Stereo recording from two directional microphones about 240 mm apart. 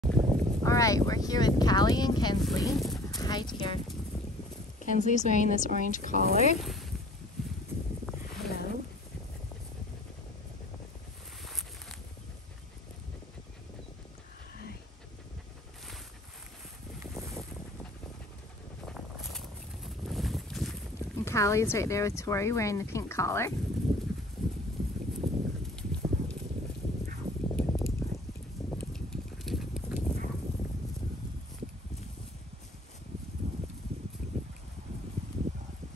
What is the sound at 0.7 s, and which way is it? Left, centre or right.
Speech, centre.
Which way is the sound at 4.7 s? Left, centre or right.
Left.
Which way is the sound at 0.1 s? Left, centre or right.
Centre.